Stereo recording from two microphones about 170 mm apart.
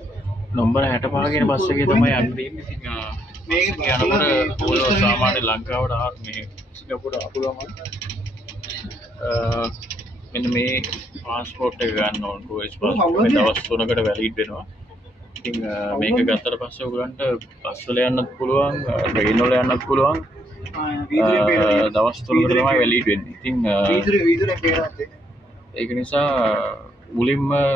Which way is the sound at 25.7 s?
5° left (ahead or behind).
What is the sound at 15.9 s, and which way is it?
Speech, 5° left (ahead or behind).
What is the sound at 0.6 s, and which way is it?
A man's voice, 15° left (ahead or behind).